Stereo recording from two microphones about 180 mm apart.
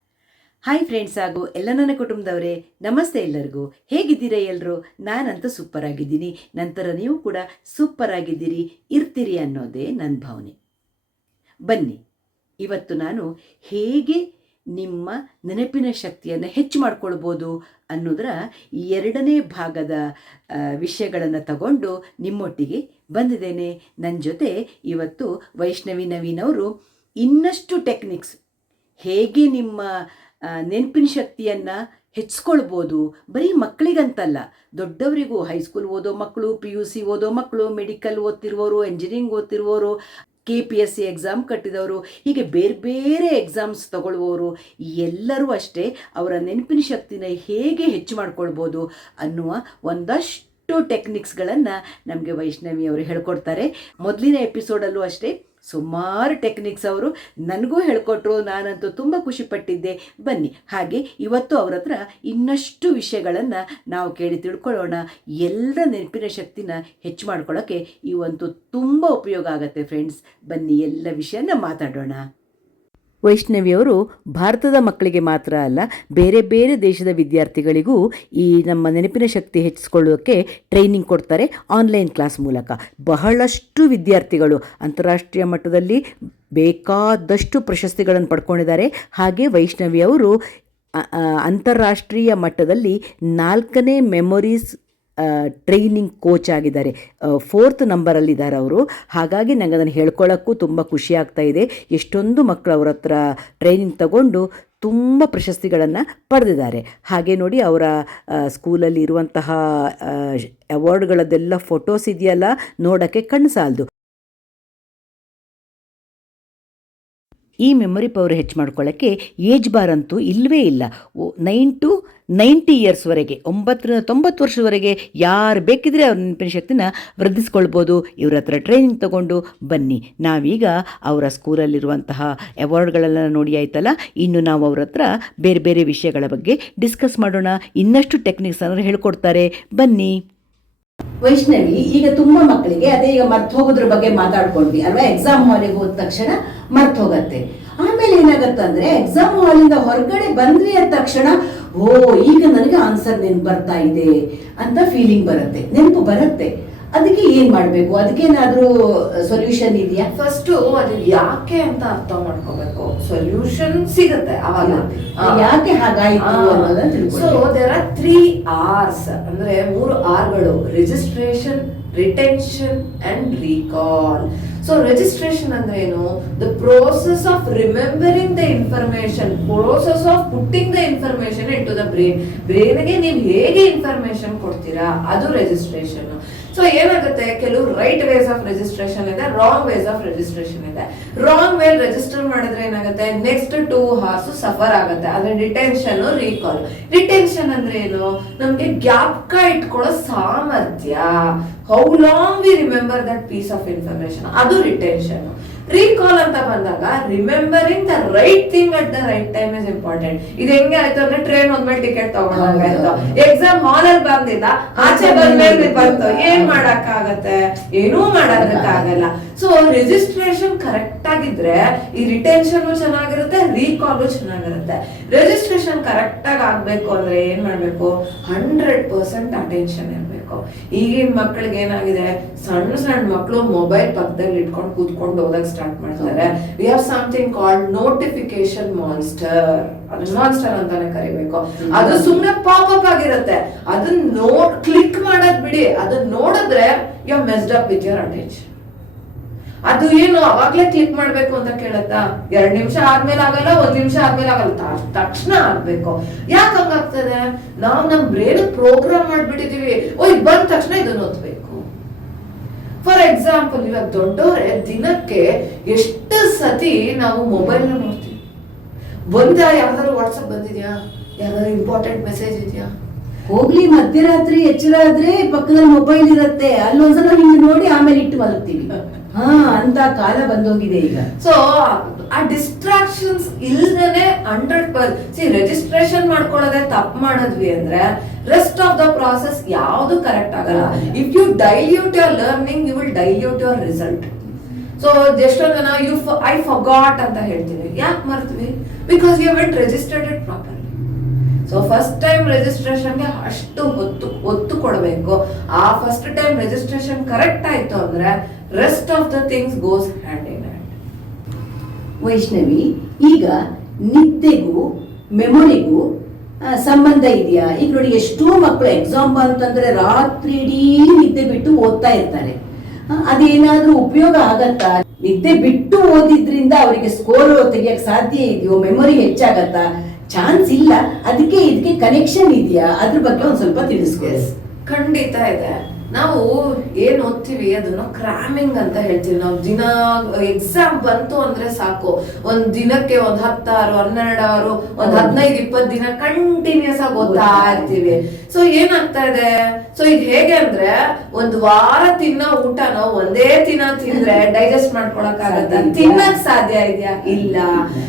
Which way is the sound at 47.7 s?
5° right (ahead or behind).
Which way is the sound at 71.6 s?
5° right (ahead or behind).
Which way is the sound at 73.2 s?
20° left (ahead or behind).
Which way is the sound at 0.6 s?
Centre (ahead or behind).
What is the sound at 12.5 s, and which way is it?
Speech, 5° right (ahead or behind).